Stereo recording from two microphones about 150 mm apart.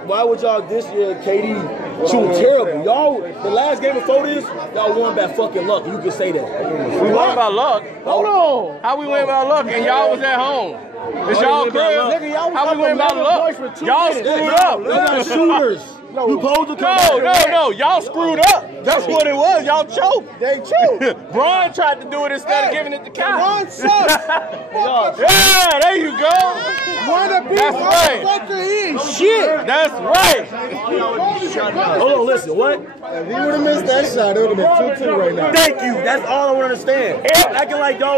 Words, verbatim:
Why would y'all this year, K D, shooting terrible? Y'all, the last game before this, y'all won by fucking luck. You can say that. We won by luck? Hold on. How we win by luck and y'all was at home? It's y'all crib. How we win by luck? Y'all screwed up. Y'all shooters. No, you supposed to come no, no, no. Y'all screwed up. That's what it was. Y'all choked. They choked. Bron tried to do it instead hey, of giving it to Kai. Bron sucks. Yeah, there you go. That's right. He ain't shit. That's right. Hold on, listen. What? If he would have missed that shot, it would have been two two right now. Thank you. That's all I want to understand. Acting like y'all.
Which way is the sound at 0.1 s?
25° left (ahead or behind).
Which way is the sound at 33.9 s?
25° left (ahead or behind).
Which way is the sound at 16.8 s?
10° right (ahead or behind).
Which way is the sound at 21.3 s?
40° right (ahead or behind).